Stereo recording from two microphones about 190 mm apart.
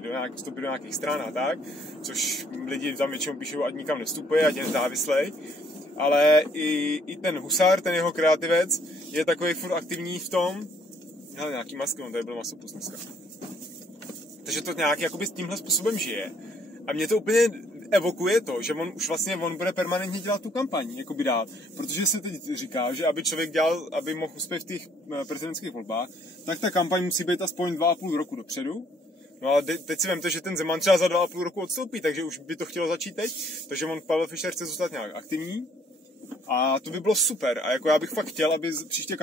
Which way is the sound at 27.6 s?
15° left (ahead or behind).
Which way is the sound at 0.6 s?
Centre (ahead or behind).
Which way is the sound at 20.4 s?
20° left (ahead or behind).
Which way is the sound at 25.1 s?
20° left (ahead or behind).